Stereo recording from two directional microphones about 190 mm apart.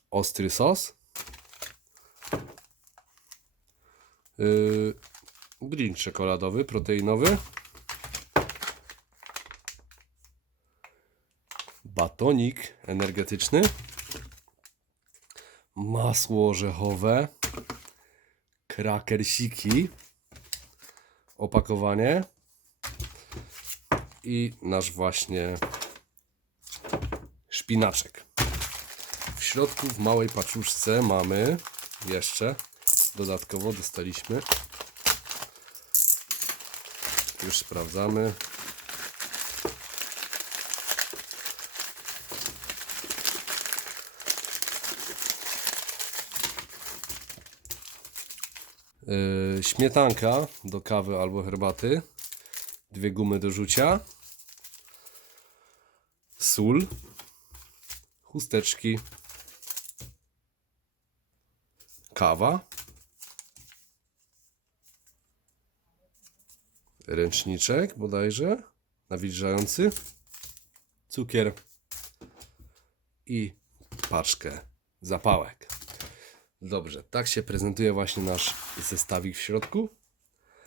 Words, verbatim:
Острый сос. Yy, drink czekoladowy, proteinowy. Batonik energetyczny. Masło orzechowe. Krakersiki. Opakowanie. I nasz właśnie szpinaczek. W środku w małej paczuszce mamy jeszcze, dodatkowo dostaliśmy, już sprawdzamy, yy, śmietanka do kawy albo herbaty, dwie gumy do rzucia, sól, chusteczki, kawa, ręczniczek bodajże nawilżający, cukier i paczkę zapałek. Dobrze, tak się prezentuje właśnie nasz zestawik w środku.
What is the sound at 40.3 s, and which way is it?
Crumpling, 10° right (ahead or behind).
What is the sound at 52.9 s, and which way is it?
Speech, 40° right (ahead or behind).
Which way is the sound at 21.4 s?
45° right (ahead or behind).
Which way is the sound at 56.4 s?
50° right (ahead or behind).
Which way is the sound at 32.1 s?
40° right (ahead or behind).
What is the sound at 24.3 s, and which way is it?
Speech, 40° right (ahead or behind).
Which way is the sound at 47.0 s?
10° right (ahead or behind).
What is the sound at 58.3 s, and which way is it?
Speech, 45° right (ahead or behind).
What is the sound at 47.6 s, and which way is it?
Crumpling, centre (ahead or behind).